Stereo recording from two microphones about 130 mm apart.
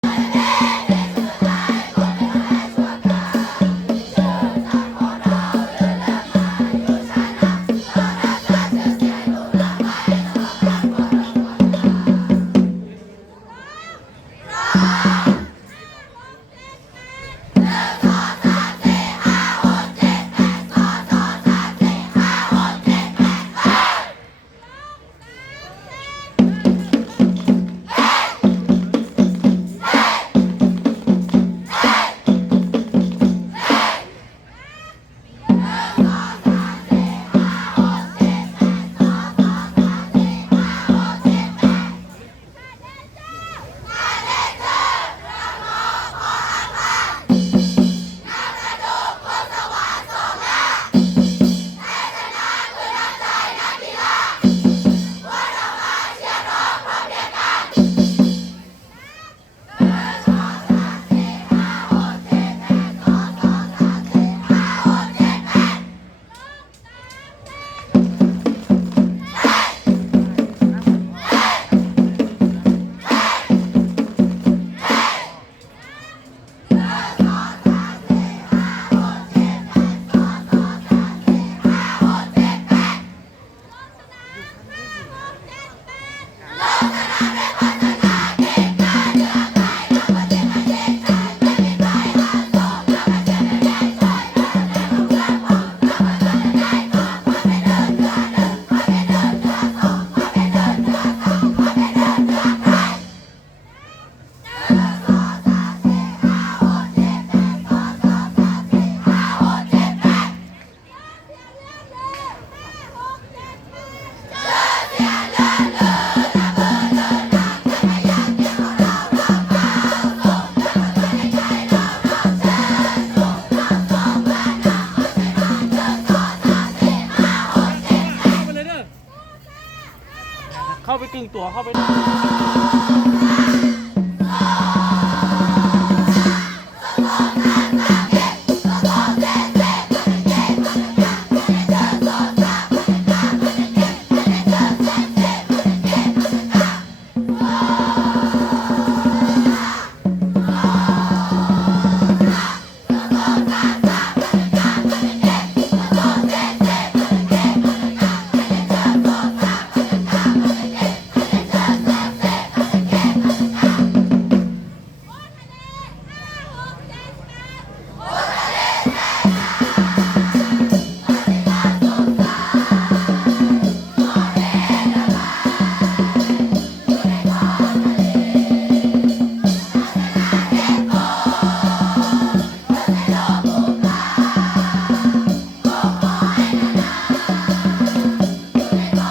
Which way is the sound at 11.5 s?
5° left (ahead or behind).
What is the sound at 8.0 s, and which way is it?
Music, 15° left (ahead or behind).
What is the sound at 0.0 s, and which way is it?
Music, 20° left (ahead or behind).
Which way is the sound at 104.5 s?
15° left (ahead or behind).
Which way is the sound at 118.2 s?
20° left (ahead or behind).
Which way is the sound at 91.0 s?
5° left (ahead or behind).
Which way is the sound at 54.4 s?
5° left (ahead or behind).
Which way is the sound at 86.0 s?
15° left (ahead or behind).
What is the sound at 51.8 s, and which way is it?
Crowd, 20° left (ahead or behind).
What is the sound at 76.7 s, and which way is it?
Music, 15° left (ahead or behind).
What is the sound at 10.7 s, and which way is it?
Music, 20° left (ahead or behind).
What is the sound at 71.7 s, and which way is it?
Music, centre (ahead or behind).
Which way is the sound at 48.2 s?
20° left (ahead or behind).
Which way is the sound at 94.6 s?
10° left (ahead or behind).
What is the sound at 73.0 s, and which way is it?
Music, 15° left (ahead or behind).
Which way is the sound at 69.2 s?
15° left (ahead or behind).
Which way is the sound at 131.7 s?
15° left (ahead or behind).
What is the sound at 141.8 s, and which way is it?
Music, 15° left (ahead or behind).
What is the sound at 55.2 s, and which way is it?
Crowd, 20° left (ahead or behind).